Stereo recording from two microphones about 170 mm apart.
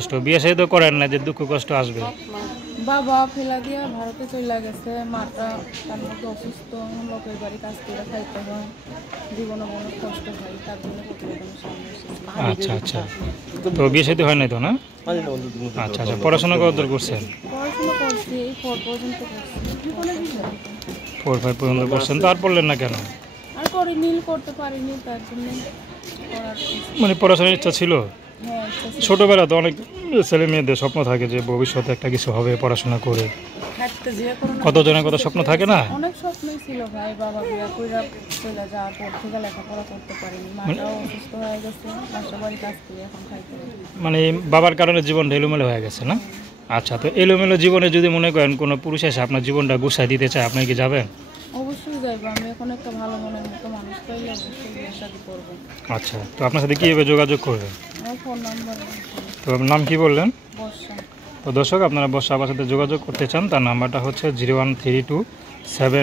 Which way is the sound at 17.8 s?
55° left (ahead or behind).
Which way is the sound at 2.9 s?
30° left (ahead or behind).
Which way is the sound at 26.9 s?
5° right (ahead or behind).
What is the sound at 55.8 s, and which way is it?
Speech, 5° left (ahead or behind).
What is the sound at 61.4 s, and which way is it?
Speech, 10° left (ahead or behind).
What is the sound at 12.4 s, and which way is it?
Speech, 5° right (ahead or behind).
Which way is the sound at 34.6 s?
Centre (ahead or behind).